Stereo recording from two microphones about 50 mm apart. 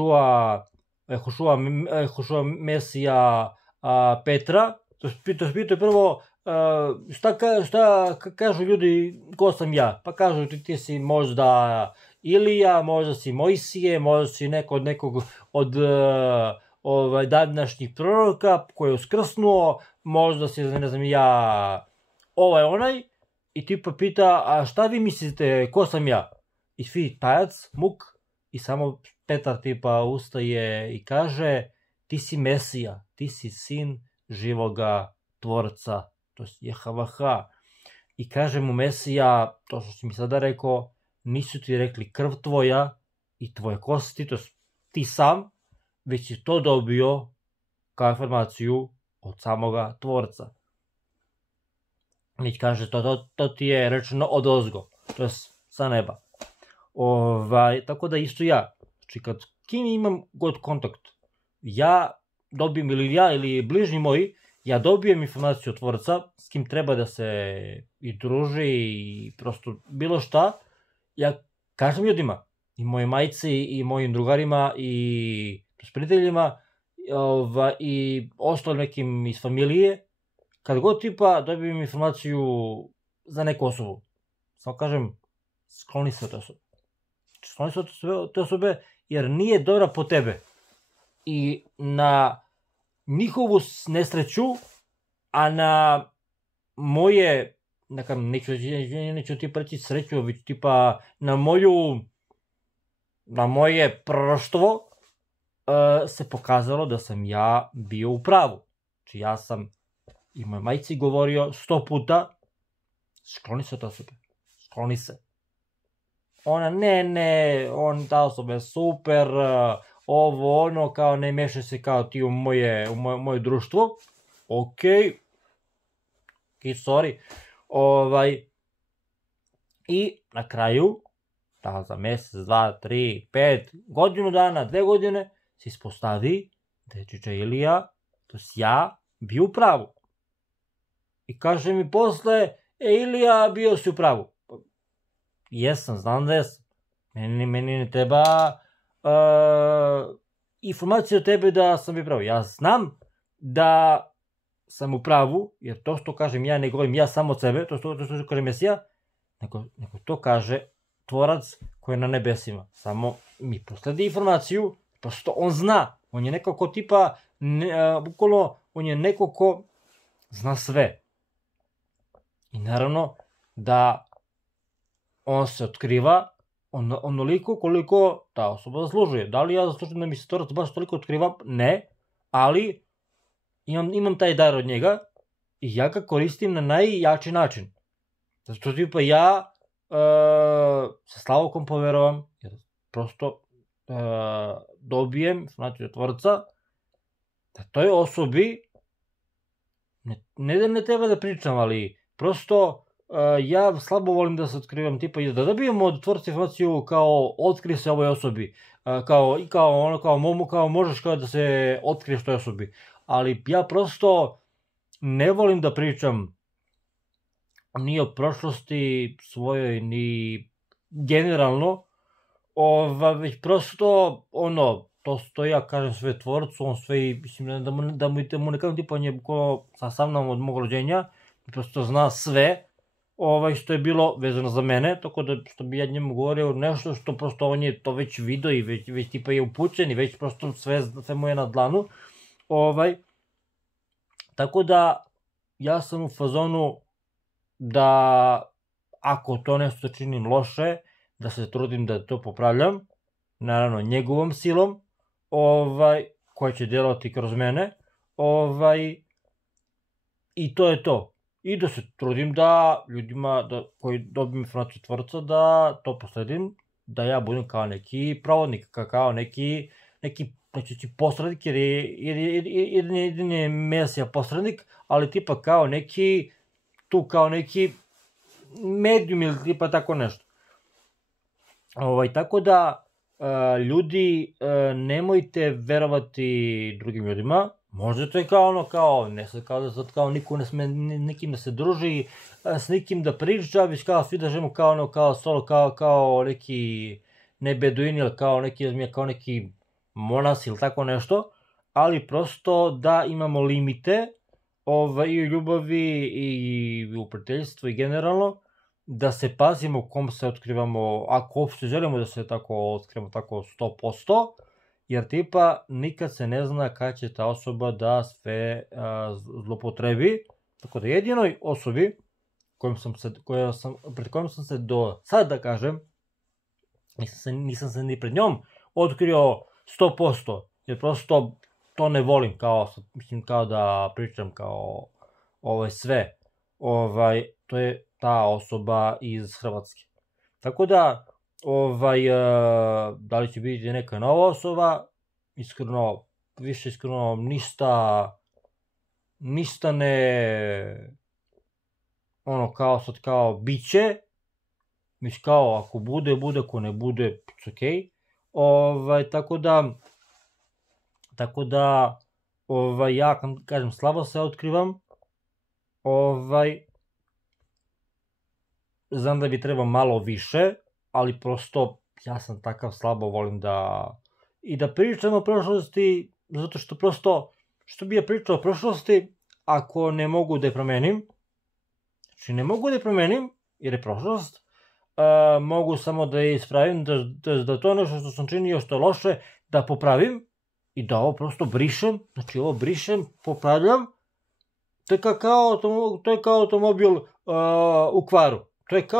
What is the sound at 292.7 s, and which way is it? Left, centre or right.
Speech, left.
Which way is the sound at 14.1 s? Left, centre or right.
Left.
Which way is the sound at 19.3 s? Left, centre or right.
Left.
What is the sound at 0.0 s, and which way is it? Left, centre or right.
Speech, left.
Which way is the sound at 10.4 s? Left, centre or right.
Centre.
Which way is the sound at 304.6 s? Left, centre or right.
Centre.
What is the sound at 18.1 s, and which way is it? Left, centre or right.
Speech, left.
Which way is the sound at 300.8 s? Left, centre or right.
Left.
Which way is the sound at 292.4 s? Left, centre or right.
Left.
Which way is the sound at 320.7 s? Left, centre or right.
Left.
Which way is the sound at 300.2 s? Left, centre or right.
Left.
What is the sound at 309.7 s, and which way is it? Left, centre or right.
Speech, left.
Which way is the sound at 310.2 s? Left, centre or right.
Centre.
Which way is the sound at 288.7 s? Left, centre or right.
Left.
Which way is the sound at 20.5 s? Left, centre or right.
Centre.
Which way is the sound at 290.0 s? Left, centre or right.
Centre.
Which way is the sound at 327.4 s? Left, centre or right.
Left.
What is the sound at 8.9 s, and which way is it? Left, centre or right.
Speech, left.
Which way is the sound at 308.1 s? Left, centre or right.
Left.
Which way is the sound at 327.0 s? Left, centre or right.
Left.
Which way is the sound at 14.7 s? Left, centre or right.
Left.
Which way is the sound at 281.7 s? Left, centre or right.
Left.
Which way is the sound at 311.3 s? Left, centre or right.
Left.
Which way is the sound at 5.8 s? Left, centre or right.
Left.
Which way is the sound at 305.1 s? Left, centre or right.
Left.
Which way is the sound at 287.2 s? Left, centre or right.
Left.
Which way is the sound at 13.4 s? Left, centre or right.
Centre.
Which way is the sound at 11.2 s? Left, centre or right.
Left.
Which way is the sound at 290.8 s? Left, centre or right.
Left.